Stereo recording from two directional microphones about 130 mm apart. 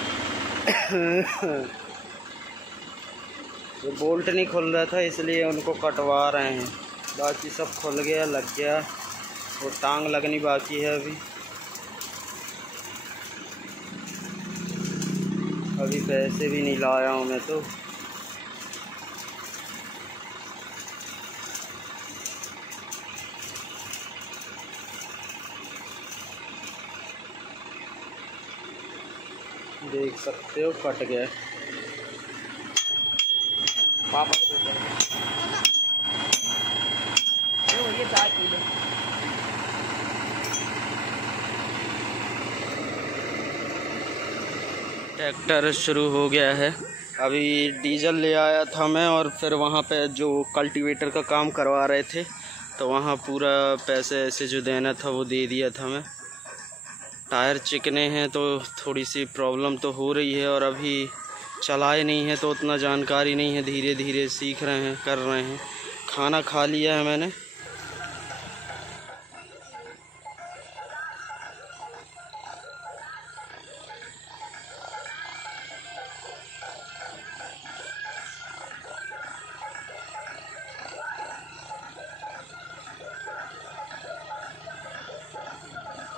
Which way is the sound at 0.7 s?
10° left (ahead or behind).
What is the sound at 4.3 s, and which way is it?
Speech, 5° left (ahead or behind).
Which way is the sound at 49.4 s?
10° right (ahead or behind).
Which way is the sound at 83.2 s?
15° left (ahead or behind).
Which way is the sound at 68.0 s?
15° left (ahead or behind).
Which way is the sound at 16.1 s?
10° left (ahead or behind).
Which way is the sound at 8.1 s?
10° left (ahead or behind).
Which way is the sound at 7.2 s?
5° right (ahead or behind).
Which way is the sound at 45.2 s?
5° left (ahead or behind).